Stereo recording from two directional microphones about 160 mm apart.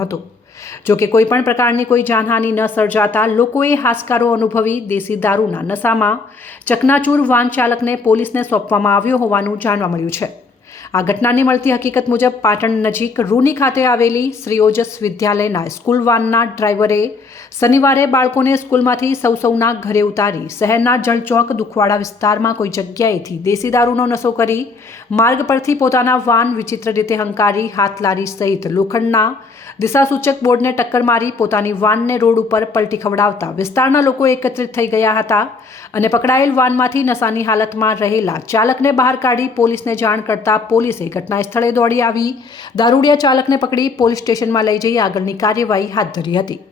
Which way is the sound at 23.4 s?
20° left (ahead or behind).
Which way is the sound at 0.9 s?
15° left (ahead or behind).